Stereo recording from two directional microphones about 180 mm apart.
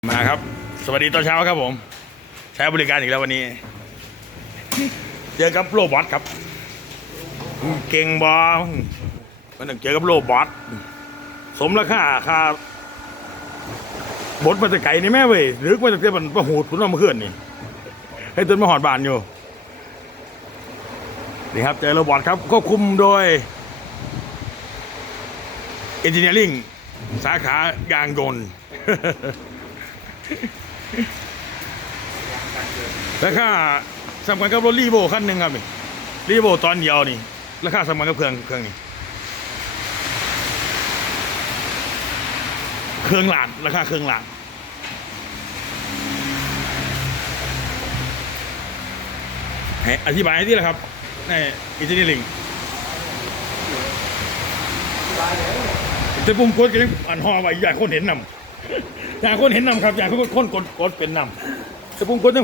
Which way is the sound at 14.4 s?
15° left (ahead or behind).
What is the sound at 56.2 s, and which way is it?
Speech, 40° left (ahead or behind).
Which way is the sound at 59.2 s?
35° left (ahead or behind).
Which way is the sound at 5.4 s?
20° left (ahead or behind).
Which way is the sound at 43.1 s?
30° left (ahead or behind).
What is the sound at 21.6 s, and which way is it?
Speech, 15° left (ahead or behind).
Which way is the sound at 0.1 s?
10° left (ahead or behind).